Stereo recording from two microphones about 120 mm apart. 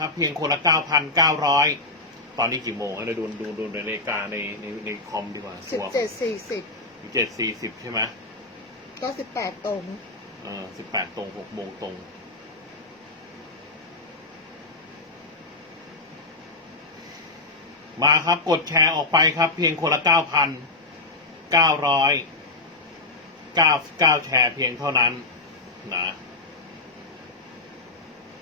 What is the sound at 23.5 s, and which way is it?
A man's voice, 30° right (ahead or behind).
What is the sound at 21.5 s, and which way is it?
A man's voice, 30° right (ahead or behind).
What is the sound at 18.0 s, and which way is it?
A man's voice, 30° right (ahead or behind).